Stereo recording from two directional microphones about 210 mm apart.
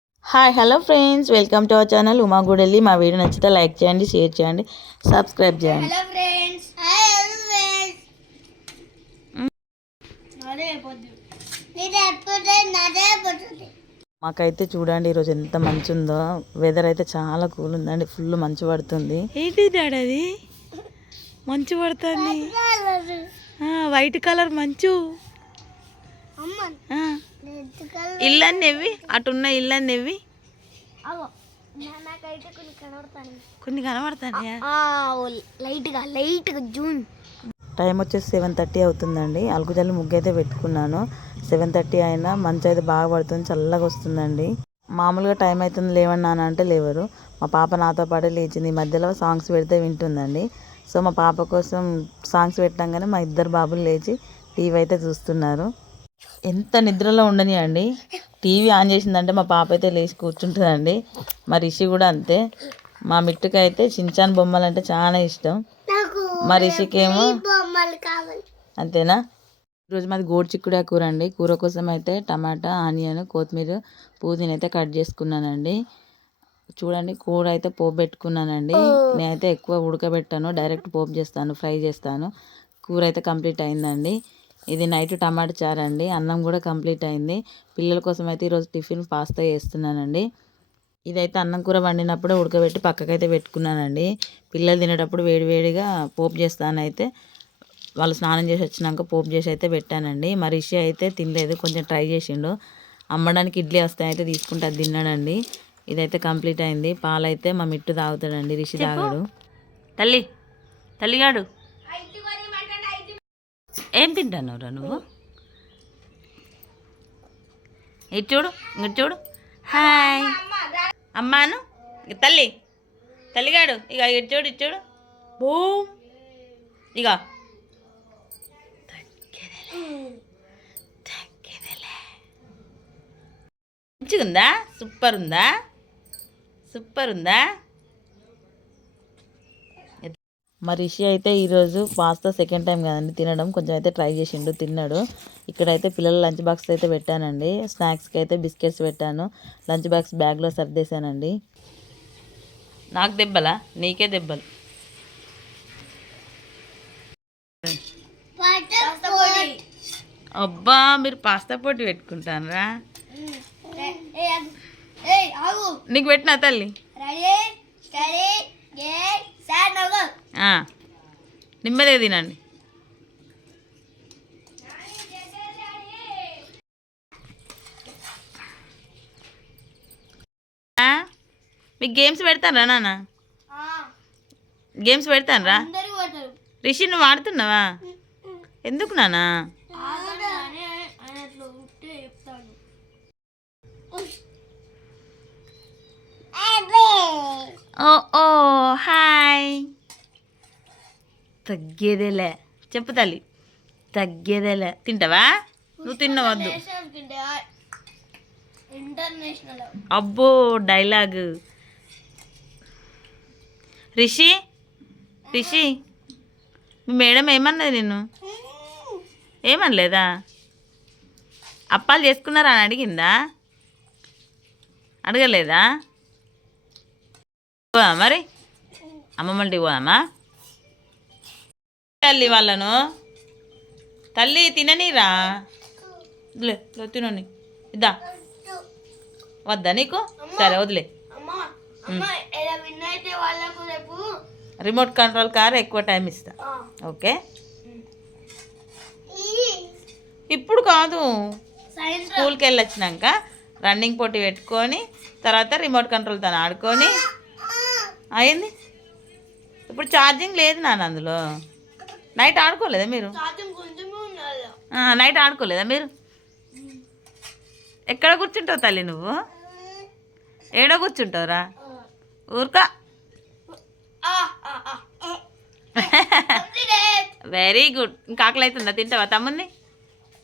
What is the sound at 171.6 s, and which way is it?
A woman's voice, 5° right (ahead or behind).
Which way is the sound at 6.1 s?
35° right (ahead or behind).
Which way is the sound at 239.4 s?
5° right (ahead or behind).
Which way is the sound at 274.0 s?
5° right (ahead or behind).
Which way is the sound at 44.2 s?
10° left (ahead or behind).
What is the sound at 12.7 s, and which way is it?
A child's voice, 50° right (ahead or behind).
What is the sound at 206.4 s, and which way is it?
A woman's voice, 35° right (ahead or behind).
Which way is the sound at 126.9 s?
Centre (ahead or behind).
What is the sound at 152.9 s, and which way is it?
Speech, 5° right (ahead or behind).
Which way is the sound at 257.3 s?
15° right (ahead or behind).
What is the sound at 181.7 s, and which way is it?
A woman's voice, centre (ahead or behind).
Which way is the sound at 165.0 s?
15° right (ahead or behind).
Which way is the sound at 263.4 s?
5° right (ahead or behind).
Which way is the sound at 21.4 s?
Centre (ahead or behind).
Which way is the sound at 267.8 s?
10° right (ahead or behind).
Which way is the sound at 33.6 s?
Centre (ahead or behind).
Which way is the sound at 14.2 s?
15° left (ahead or behind).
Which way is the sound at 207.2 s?
10° right (ahead or behind).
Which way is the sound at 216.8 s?
5° right (ahead or behind).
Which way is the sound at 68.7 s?
20° left (ahead or behind).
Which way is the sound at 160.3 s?
5° right (ahead or behind).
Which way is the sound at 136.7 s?
5° right (ahead or behind).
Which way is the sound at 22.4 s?
35° right (ahead or behind).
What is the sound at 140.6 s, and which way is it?
Speech, 15° left (ahead or behind).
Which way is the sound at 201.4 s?
5° right (ahead or behind).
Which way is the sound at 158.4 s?
50° right (ahead or behind).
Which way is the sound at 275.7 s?
10° right (ahead or behind).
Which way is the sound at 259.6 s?
5° right (ahead or behind).